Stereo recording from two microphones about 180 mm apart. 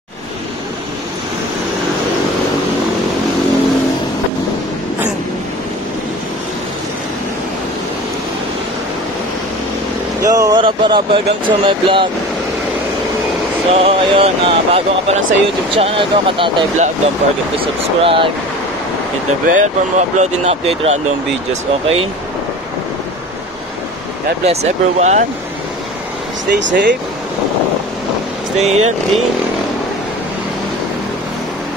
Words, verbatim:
Yo, what up, what up? Welcome to my vlog. So, ayun, uh, bago ka pa lang sa YouTube channel ko, Katatay Vlog, don't forget to subscribe, hit the bell for more upload and update random videos, okay? God bless everyone. Stay safe. Stay healthy.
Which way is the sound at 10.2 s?
20° right (ahead or behind).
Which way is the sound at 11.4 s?
30° right (ahead or behind).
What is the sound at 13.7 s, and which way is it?
Speech, 35° right (ahead or behind).